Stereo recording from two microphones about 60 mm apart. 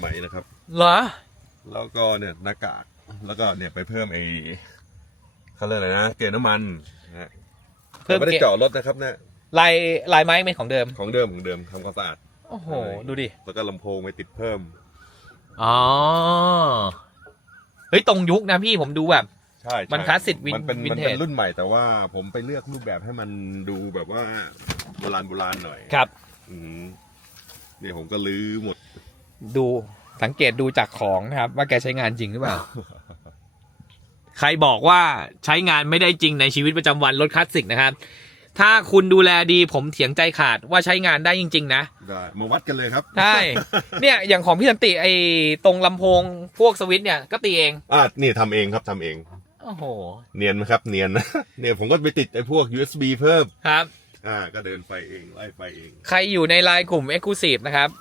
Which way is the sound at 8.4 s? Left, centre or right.
Left.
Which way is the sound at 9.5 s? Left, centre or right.
Centre.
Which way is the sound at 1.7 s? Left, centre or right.
Left.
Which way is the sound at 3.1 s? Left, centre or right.
Left.